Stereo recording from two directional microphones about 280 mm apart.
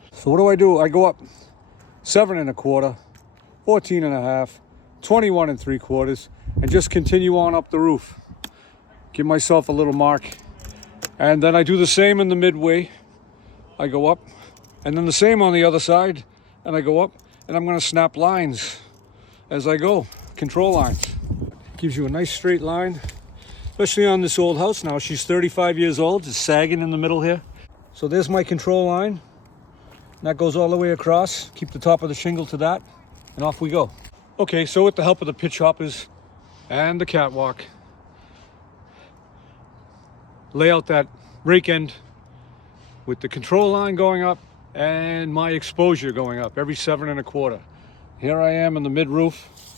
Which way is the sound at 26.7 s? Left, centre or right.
Left.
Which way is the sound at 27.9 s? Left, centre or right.
Centre.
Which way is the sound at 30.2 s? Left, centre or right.
Centre.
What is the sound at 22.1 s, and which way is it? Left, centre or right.
Speech, centre.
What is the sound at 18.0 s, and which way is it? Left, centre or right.
Speech, left.